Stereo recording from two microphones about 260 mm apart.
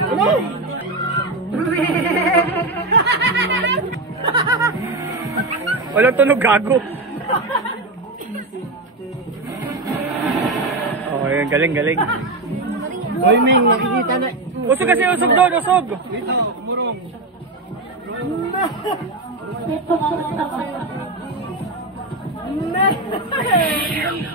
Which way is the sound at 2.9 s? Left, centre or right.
Right.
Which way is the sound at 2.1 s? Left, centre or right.
Centre.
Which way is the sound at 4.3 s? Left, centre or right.
Centre.